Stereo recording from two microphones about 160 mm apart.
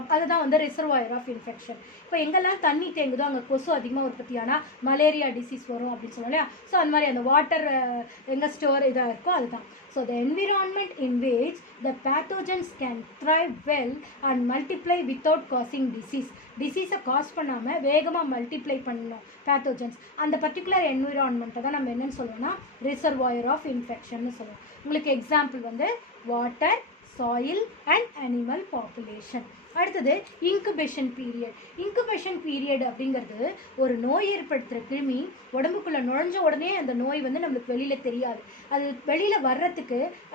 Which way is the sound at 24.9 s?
70° left (ahead or behind).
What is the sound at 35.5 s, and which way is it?
A woman's voice, 65° left (ahead or behind).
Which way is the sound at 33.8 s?
65° left (ahead or behind).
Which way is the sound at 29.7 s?
75° left (ahead or behind).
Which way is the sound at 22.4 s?
55° left (ahead or behind).